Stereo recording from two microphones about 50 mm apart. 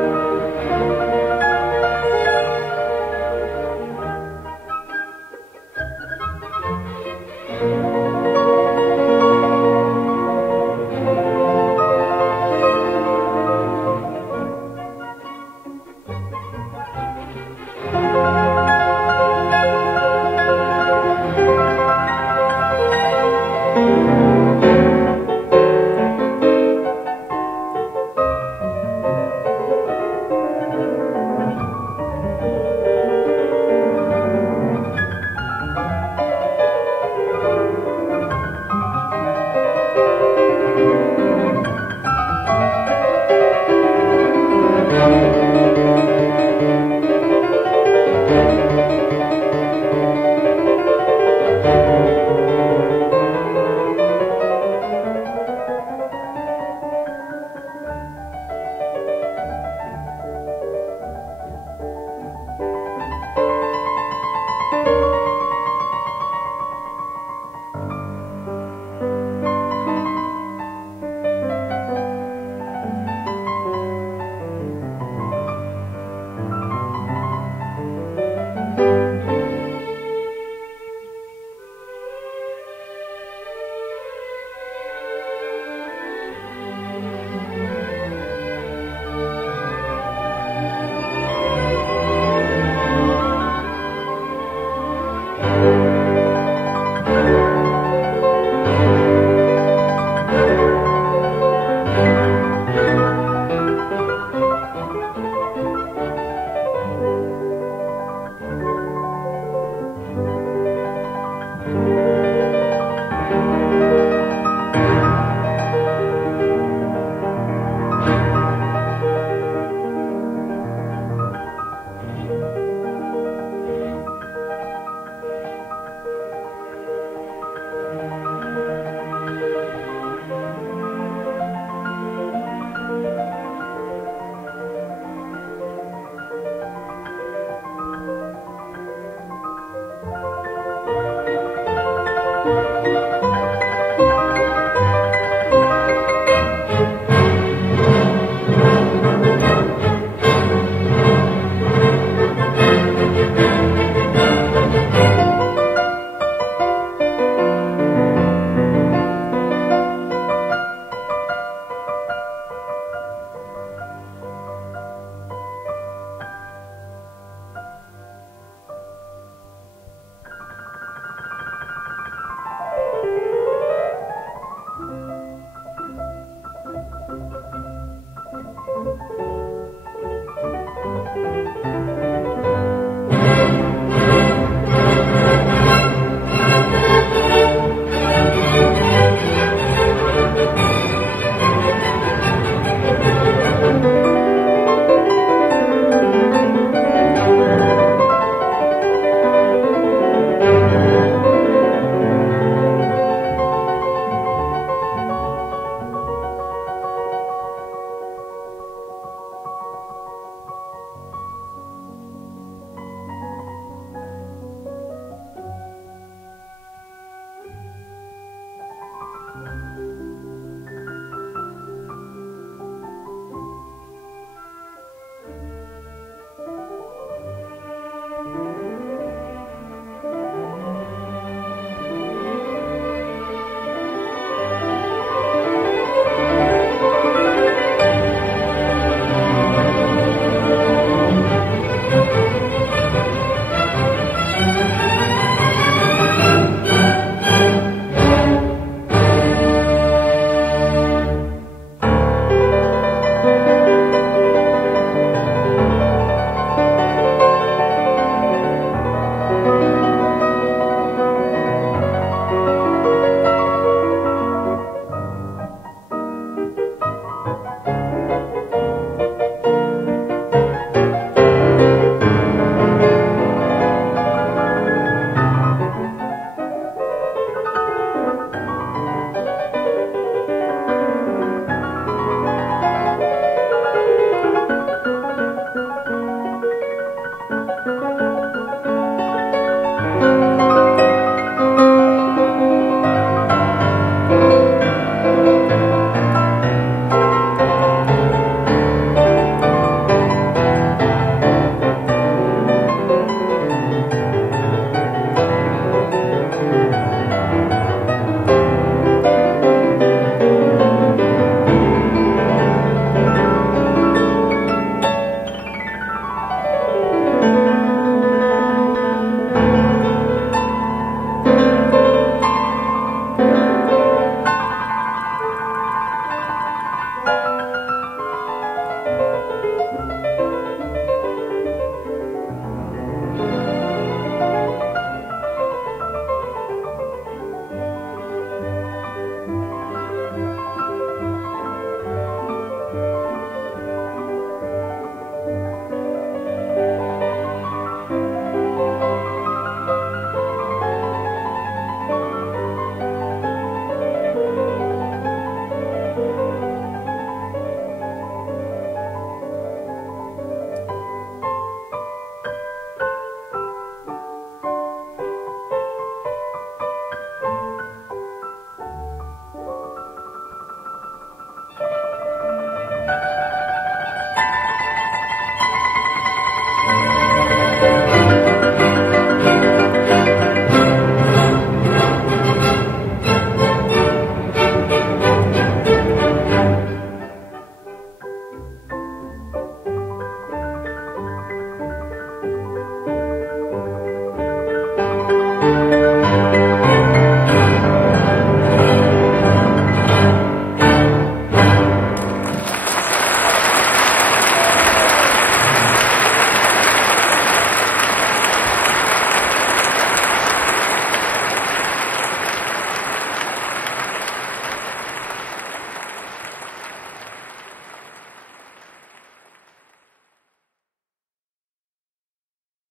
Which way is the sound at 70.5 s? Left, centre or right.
Left.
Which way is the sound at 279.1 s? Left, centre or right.
Left.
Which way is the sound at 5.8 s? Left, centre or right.
Left.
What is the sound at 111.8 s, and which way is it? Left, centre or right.
Music, left.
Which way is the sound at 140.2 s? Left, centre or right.
Left.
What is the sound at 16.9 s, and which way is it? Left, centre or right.
Music, left.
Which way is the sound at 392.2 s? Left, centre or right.
Left.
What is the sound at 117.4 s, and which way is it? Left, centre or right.
Music, left.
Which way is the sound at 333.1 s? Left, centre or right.
Left.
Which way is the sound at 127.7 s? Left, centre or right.
Left.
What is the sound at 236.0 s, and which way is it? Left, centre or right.
Music, left.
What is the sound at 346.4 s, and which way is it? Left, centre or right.
Music, left.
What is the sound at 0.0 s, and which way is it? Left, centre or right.
Music, left.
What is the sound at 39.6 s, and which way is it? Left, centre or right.
Music, left.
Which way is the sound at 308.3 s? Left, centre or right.
Left.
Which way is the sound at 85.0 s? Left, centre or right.
Left.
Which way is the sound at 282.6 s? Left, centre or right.
Left.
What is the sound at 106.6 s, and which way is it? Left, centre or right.
Music, left.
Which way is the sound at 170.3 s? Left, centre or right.
Left.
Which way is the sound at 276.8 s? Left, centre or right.
Left.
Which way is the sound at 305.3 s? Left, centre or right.
Left.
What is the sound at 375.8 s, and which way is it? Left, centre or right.
Music, left.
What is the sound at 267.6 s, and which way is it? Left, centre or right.
Music, left.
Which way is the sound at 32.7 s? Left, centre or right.
Left.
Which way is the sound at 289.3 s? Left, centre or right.
Left.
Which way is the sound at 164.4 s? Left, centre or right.
Left.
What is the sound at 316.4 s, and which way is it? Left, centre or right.
Music, left.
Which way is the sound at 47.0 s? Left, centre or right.
Left.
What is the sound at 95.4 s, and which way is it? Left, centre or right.
Music, left.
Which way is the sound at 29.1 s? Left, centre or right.
Left.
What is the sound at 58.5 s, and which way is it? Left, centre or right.
Music, left.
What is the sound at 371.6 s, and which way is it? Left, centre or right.
Music, left.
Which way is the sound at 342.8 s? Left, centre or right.
Left.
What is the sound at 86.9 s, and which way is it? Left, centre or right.
Music, left.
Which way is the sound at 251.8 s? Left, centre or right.
Left.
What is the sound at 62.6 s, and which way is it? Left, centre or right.
Music, left.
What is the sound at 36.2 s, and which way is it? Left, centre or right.
Music, left.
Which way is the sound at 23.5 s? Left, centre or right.
Left.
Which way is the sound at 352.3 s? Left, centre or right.
Left.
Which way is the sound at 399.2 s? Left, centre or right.
Left.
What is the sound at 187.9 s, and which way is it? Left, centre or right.
Music, left.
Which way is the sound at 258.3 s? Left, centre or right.
Left.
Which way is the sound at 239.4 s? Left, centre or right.
Left.